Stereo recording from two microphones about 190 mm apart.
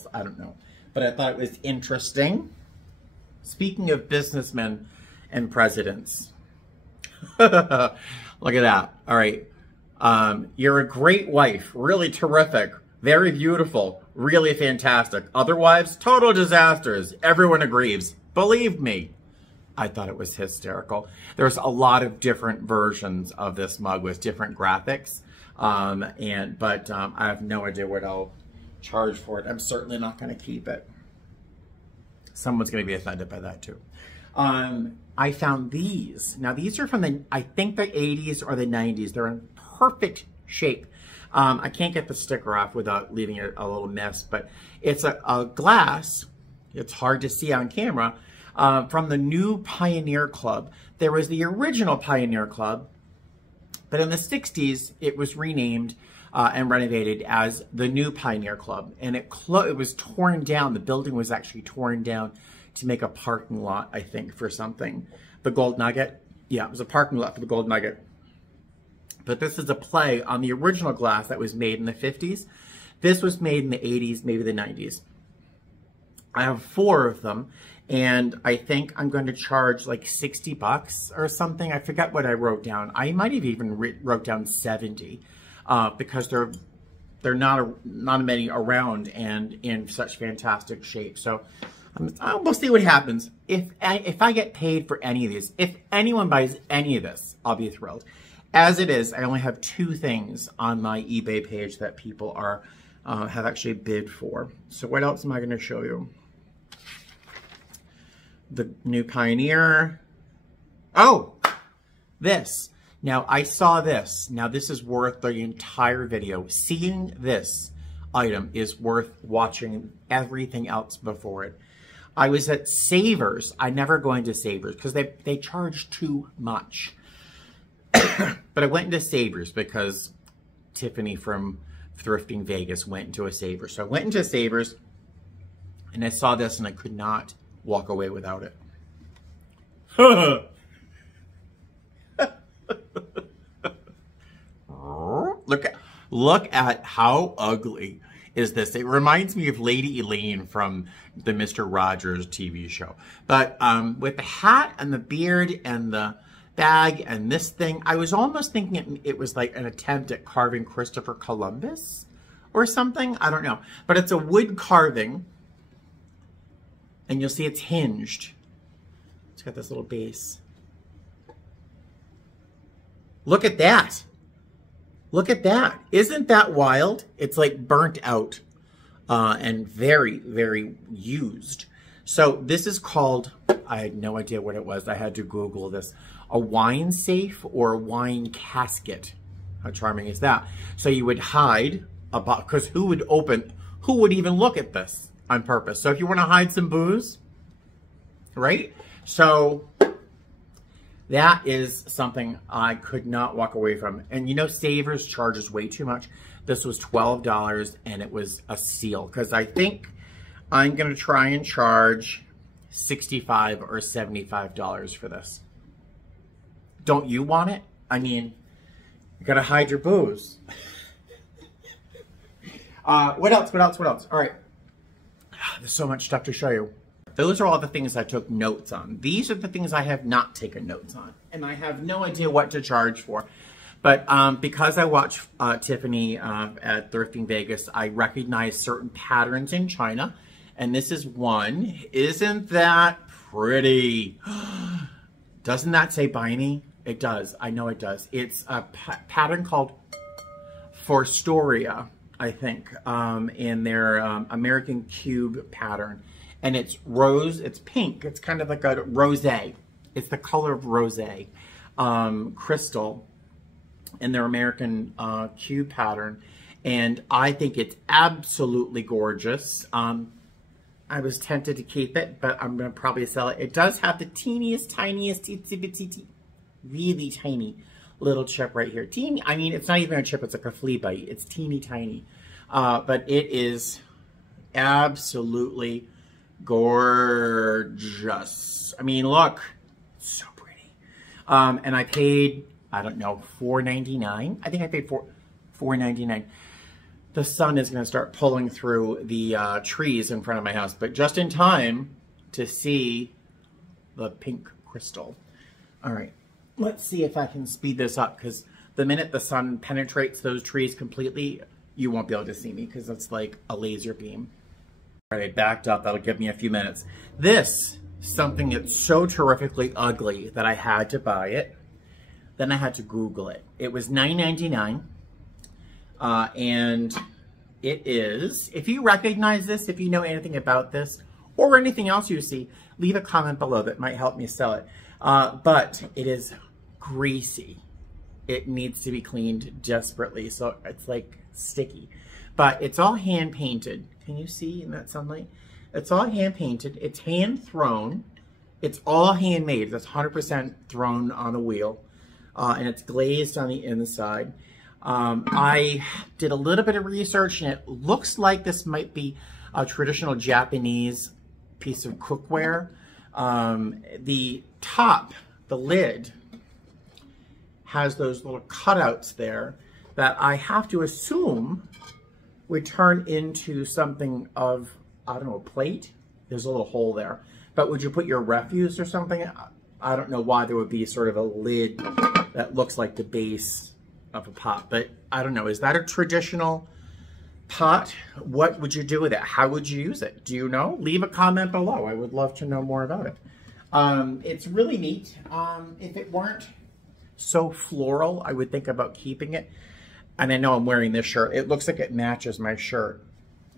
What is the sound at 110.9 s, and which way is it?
Chopping, 5° right (ahead or behind).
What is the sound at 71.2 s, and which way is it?
Speech, 10° right (ahead or behind).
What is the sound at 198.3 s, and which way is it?
Speech, 10° right (ahead or behind).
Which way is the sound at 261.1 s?
10° right (ahead or behind).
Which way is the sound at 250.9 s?
5° right (ahead or behind).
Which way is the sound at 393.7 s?
25° left (ahead or behind).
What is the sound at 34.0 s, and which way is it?
Speech, 25° left (ahead or behind).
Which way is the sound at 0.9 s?
30° right (ahead or behind).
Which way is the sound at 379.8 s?
10° right (ahead or behind).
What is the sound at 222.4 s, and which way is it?
Speech, 10° left (ahead or behind).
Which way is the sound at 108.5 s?
5° right (ahead or behind).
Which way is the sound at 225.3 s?
5° right (ahead or behind).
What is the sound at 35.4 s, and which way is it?
Speech, 5° right (ahead or behind).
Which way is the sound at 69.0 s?
5° right (ahead or behind).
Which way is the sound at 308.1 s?
10° right (ahead or behind).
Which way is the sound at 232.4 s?
5° left (ahead or behind).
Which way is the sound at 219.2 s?
10° right (ahead or behind).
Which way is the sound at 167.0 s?
5° right (ahead or behind).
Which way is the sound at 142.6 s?
Centre (ahead or behind).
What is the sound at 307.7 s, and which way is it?
Speech, 5° left (ahead or behind).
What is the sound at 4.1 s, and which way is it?
Speech, 5° right (ahead or behind).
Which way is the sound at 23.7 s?
5° right (ahead or behind).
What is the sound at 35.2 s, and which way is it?
Speech, 5° left (ahead or behind).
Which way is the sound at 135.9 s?
5° right (ahead or behind).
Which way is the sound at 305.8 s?
10° left (ahead or behind).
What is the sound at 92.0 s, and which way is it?
Speech, 10° right (ahead or behind).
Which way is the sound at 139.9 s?
10° right (ahead or behind).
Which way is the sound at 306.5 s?
25° left (ahead or behind).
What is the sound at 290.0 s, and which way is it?
Whispering, 10° right (ahead or behind).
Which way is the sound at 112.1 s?
5° left (ahead or behind).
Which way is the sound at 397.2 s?
5° right (ahead or behind).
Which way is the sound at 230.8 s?
30° left (ahead or behind).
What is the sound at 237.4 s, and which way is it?
Speech, 5° right (ahead or behind).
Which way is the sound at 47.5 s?
5° right (ahead or behind).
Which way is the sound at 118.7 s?
5° right (ahead or behind).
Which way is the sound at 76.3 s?
5° right (ahead or behind).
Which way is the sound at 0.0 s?
15° right (ahead or behind).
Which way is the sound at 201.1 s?
10° right (ahead or behind).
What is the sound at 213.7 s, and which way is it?
Speech, 10° right (ahead or behind).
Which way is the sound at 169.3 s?
Centre (ahead or behind).